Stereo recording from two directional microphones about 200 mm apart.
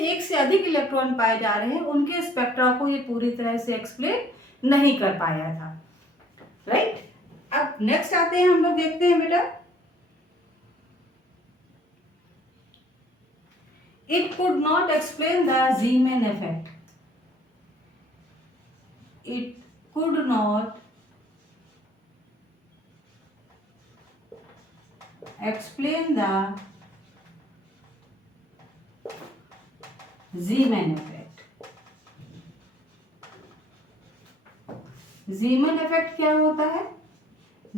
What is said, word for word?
एक से अधिक इलेक्ट्रॉन पाए जा रहे हैं, उनके स्पेक्ट्रा को ये पूरी तरह से एक्सप्लेन नहीं कर पाया था, राइट। अब नेक्स्ट आते हैं, हम लोग देखते हैं बेटा, it could not explain the ज़ीमैन effect, it could not explain the Zeeman effect। Zeeman effect क्या होता है?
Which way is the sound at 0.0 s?
20° left (ahead or behind).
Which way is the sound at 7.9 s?
45° left (ahead or behind).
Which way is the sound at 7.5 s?
30° left (ahead or behind).